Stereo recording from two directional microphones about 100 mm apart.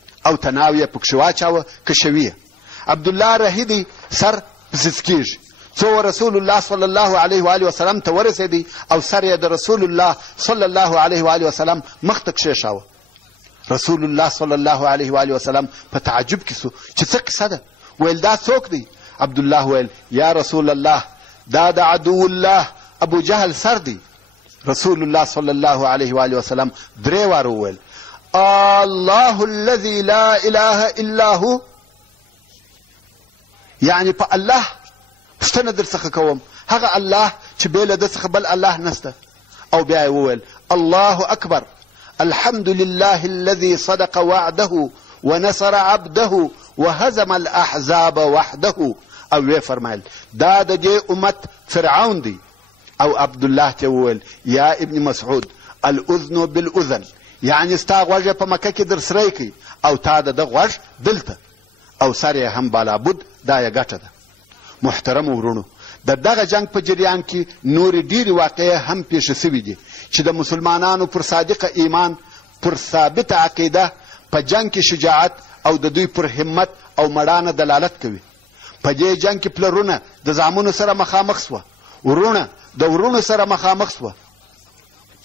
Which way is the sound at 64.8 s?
35° right (ahead or behind).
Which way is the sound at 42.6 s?
35° right (ahead or behind).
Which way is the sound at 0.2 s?
35° right (ahead or behind).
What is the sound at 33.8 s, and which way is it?
A man's voice, 35° right (ahead or behind).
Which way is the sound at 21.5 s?
35° right (ahead or behind).